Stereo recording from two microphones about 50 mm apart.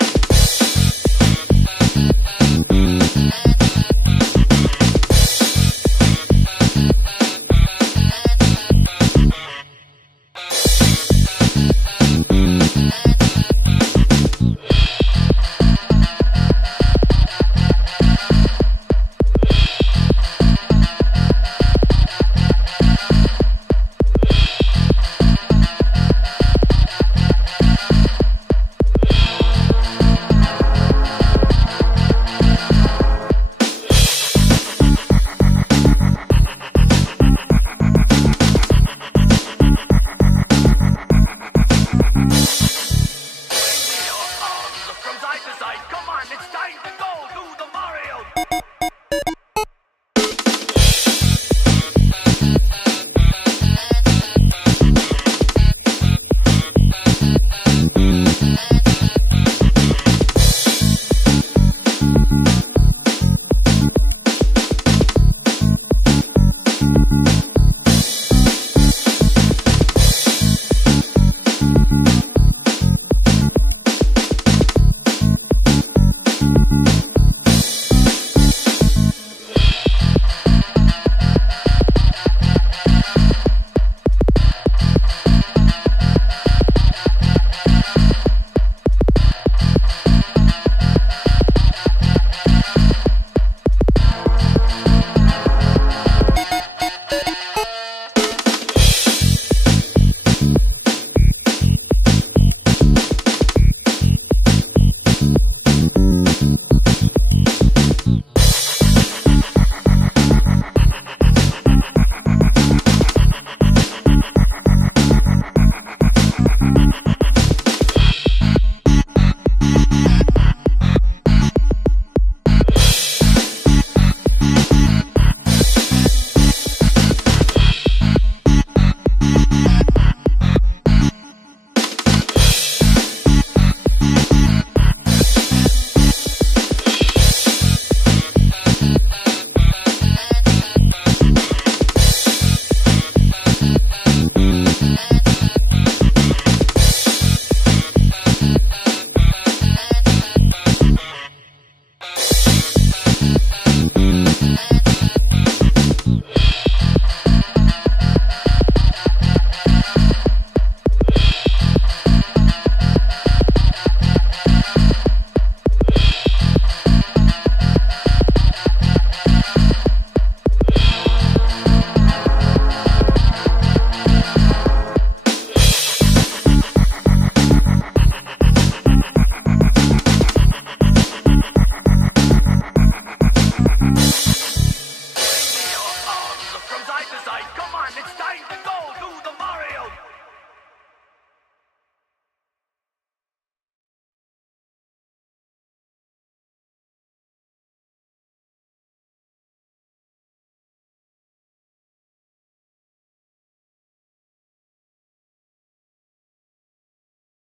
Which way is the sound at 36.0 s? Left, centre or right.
Centre.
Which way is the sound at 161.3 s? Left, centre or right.
Centre.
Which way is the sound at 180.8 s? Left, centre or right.
Right.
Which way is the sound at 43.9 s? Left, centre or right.
Centre.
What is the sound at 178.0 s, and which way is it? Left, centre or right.
Music, right.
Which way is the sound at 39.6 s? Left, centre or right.
Left.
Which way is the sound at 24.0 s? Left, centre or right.
Centre.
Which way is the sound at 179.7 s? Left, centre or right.
Centre.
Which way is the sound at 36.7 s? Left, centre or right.
Right.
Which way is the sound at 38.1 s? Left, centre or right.
Centre.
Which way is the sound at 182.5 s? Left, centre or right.
Centre.